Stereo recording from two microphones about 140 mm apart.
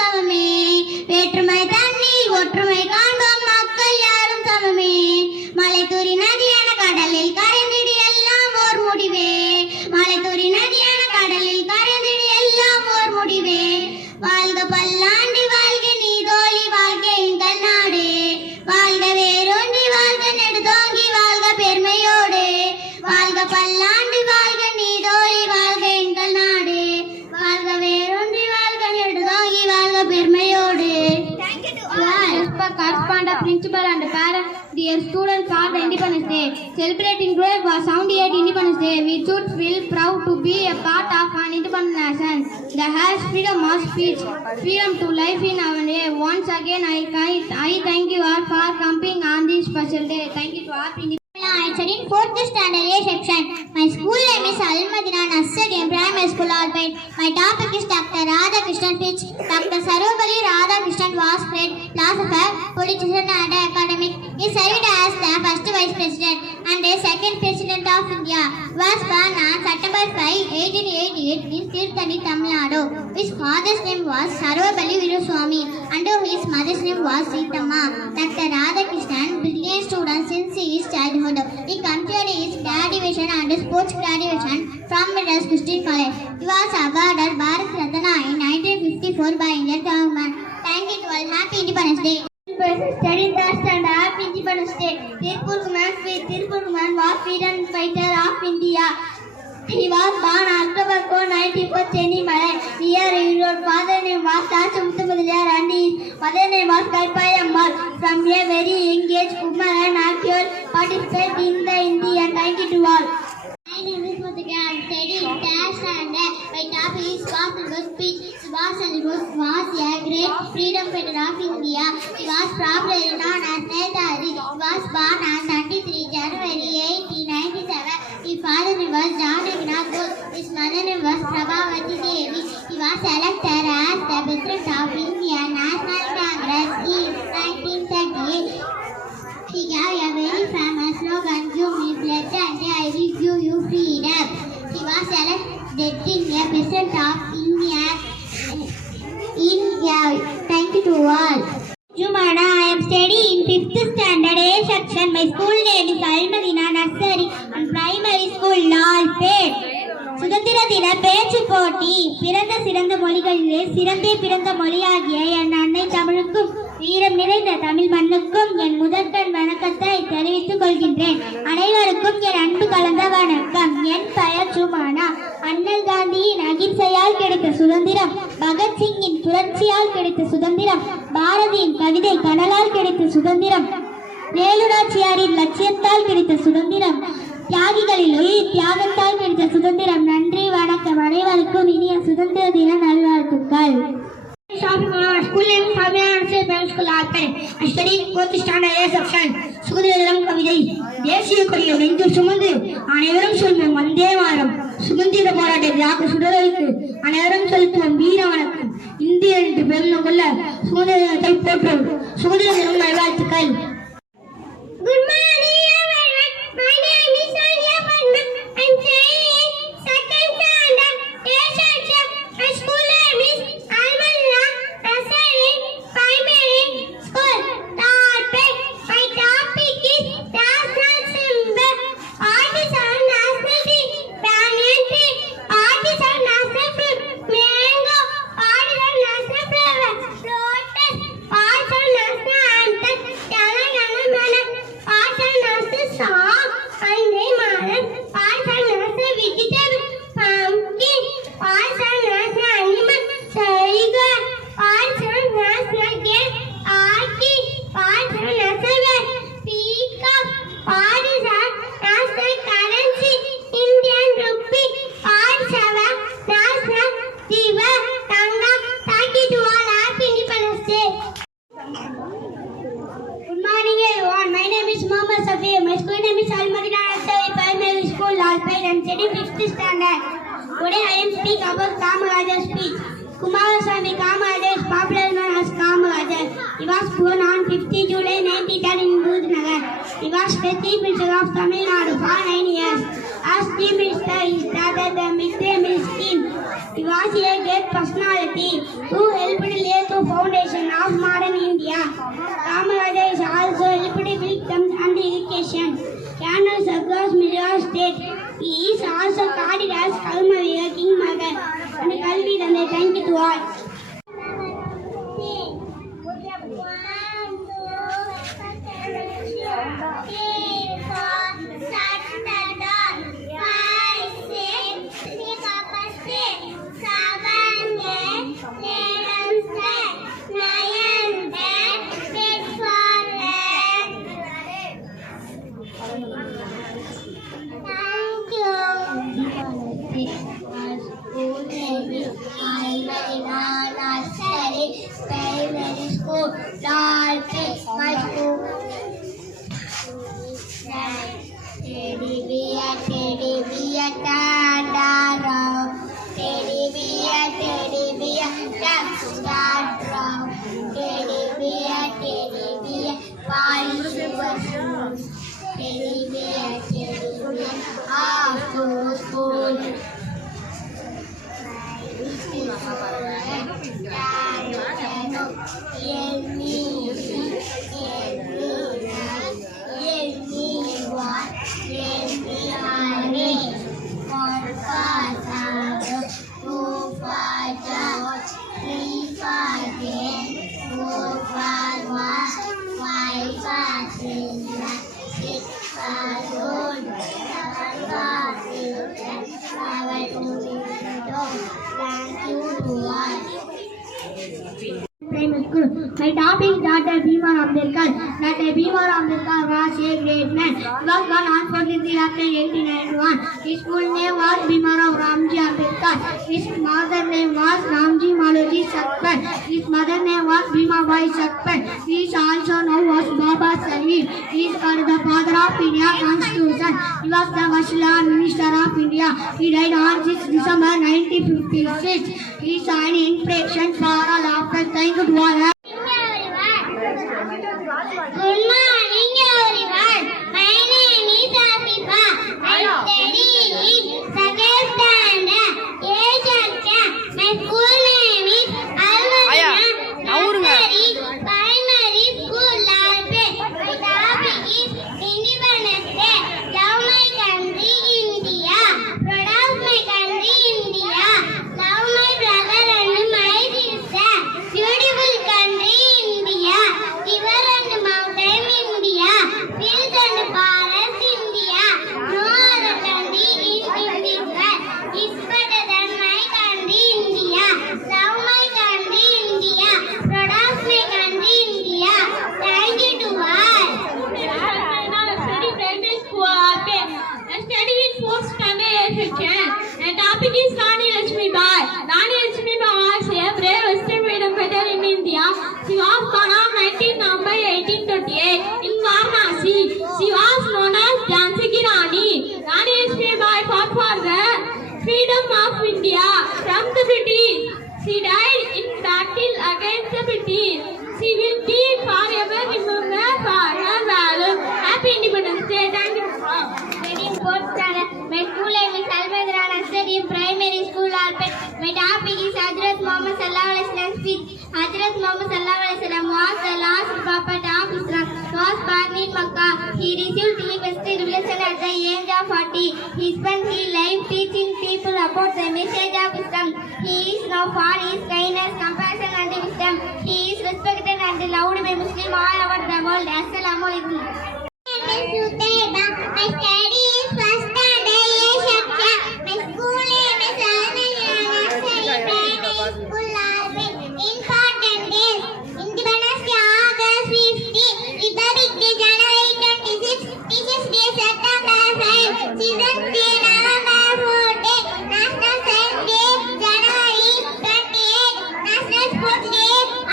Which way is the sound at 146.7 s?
10° right (ahead or behind).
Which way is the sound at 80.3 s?
Centre (ahead or behind).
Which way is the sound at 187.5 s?
5° left (ahead or behind).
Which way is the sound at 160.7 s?
5° left (ahead or behind).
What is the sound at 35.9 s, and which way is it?
A woman's voice, centre (ahead or behind).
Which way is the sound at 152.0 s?
Centre (ahead or behind).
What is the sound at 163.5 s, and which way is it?
A woman's voice, 10° left (ahead or behind).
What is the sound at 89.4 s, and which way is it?
Child singing, centre (ahead or behind).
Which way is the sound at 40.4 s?
Centre (ahead or behind).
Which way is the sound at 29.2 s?
Centre (ahead or behind).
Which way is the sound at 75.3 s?
30° right (ahead or behind).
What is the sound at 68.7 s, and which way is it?
Child singing, centre (ahead or behind).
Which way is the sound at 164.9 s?
5° left (ahead or behind).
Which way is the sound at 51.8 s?
Centre (ahead or behind).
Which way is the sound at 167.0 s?
Centre (ahead or behind).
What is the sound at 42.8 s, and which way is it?
A child's voice, 30° right (ahead or behind).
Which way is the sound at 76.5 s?
Centre (ahead or behind).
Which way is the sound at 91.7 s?
Centre (ahead or behind).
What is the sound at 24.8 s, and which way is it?
Child singing, centre (ahead or behind).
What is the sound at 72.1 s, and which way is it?
Child singing, centre (ahead or behind).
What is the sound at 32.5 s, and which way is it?
Child singing, centre (ahead or behind).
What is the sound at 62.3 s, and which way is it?
Child singing, centre (ahead or behind).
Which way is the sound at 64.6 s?
Centre (ahead or behind).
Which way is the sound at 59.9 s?
Centre (ahead or behind).